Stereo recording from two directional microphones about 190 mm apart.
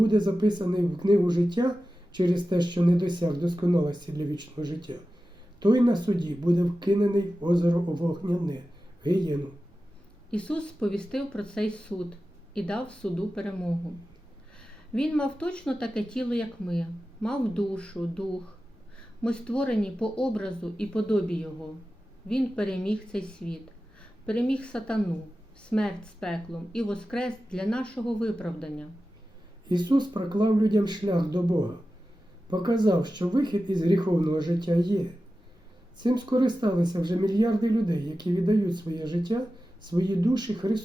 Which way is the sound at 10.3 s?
5° left (ahead or behind).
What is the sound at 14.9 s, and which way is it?
Speech, 5° left (ahead or behind).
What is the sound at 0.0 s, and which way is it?
Speech, 25° right (ahead or behind).